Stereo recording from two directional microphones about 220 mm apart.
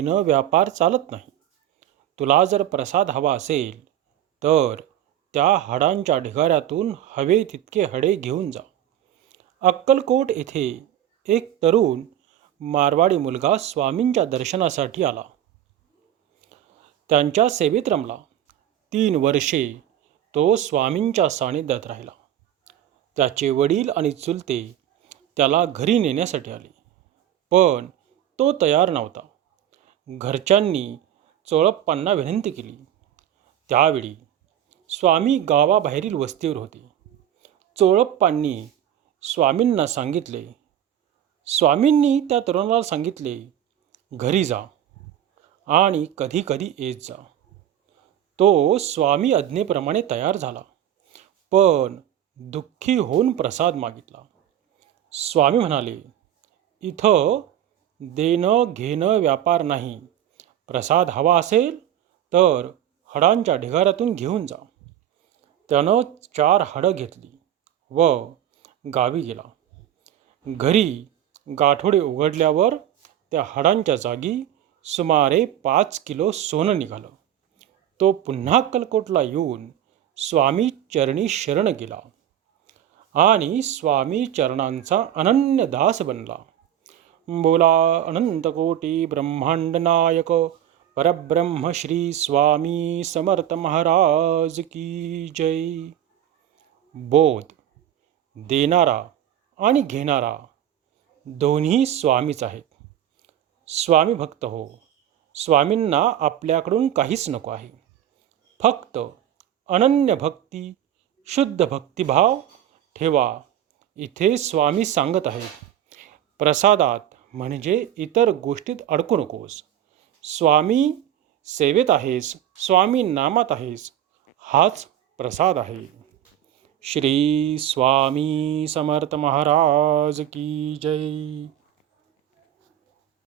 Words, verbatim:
न व्यापार चालत नाही. तुला जर प्रसाद हवा असेल तर त्या हाडांच्या ढिगाऱ्यातून हवे तितके हडे घेऊन जा. अक्कलकोट येथे एक तरुण मारवाडी मुलगा स्वामींच्या दर्शनासाठी आला. त्यांच्या सेवेत रमला. तीन वर्षे तो स्वामींच्या सानिध्यात राहिला. त्याचे वडील आणि चुलते त्याला घरी नेण्यासाठी आले, पण तो तयार नव्हता. घरच्यांनी चोळप्पांना विनंती केली. त्यावेळी स्वामी गावाबाहेरील वस्तीवर होते. चोळप्पांनी स्वामींना सांगितले. स्वामींनी त्या तरुणाला सांगितले, घरी जा आणि कधी कधी येत जा. तो स्वामी आज्ञेप्रमाणे तयार झाला, पण दुःखी होऊन प्रसाद मागितला. स्वामी म्हणाले, इथं देणं घेणं व्यापार नाही. प्रसाद हवा असेल तर हाडांच्या ढिगाऱ्यातून घेऊन जा. त्यानं चार हाडं घेतली व गावी गेला. घरी गाठोडे उघडल्यावर त्या हाडांच्या जागी सुमारे पाच किलो सोनं निघालं. तो पुन्हा अक्कलकोटला येऊन स्वामी चरणी शरण गेला आणि स्वामी चरणांचा अनन्य दास बनला. बोला अनंतकोटी ब्रह्मांड नायक परब्रह्म श्री स्वामी समर्थ महाराज की जय. बोध देणारा आणि घेणारा दोन्ही स्वामीच आहेत. स्वामी भक्त हो. स्वामींना आपल्याकडून काहीच नको आहे. फक्त अनन्य भक्ती, शुद्ध भक्तिभाव ठेवा. इथे स्वामी सांगत आहेत, प्रसादात म्हणजे इतर गोष्टीत अडकू नकोस. स्वामी सेवेत आहेस, स्वामी नामात आहेस, हाच प्रसाद आहे. श्री स्वामी समर्थ महाराज की जय.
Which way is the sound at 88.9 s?
35° right (ahead or behind).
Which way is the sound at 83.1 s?
35° right (ahead or behind).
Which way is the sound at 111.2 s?
30° right (ahead or behind).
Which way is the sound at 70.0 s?
30° right (ahead or behind).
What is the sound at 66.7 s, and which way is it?
Speech, 30° right (ahead or behind).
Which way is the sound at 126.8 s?
25° right (ahead or behind).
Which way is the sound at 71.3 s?
30° right (ahead or behind).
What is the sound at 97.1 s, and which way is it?
Speech, 30° right (ahead or behind).